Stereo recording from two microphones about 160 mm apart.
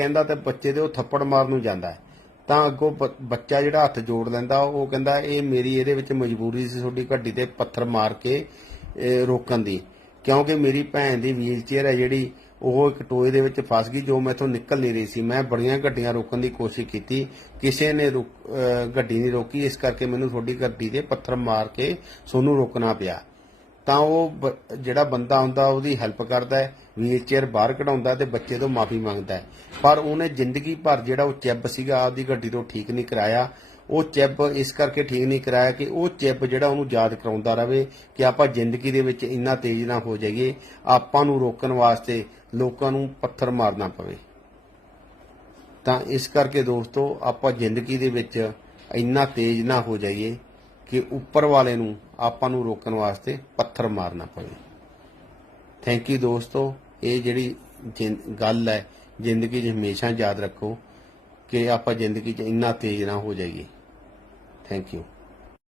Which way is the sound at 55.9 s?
20° right (ahead or behind).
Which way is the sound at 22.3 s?
20° right (ahead or behind).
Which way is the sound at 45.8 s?
20° right (ahead or behind).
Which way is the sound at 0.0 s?
20° right (ahead or behind).